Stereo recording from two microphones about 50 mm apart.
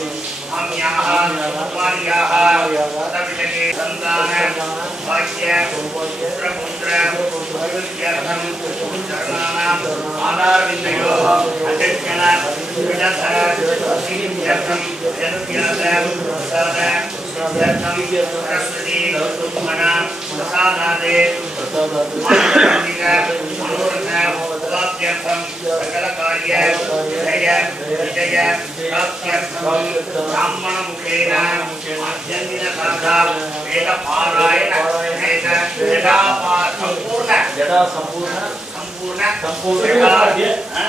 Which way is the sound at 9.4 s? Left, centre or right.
Centre.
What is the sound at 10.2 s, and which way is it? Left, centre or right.
A man's voice, centre.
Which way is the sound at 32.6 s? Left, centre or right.
Centre.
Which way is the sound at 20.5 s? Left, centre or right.
Centre.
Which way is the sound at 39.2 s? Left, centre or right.
Centre.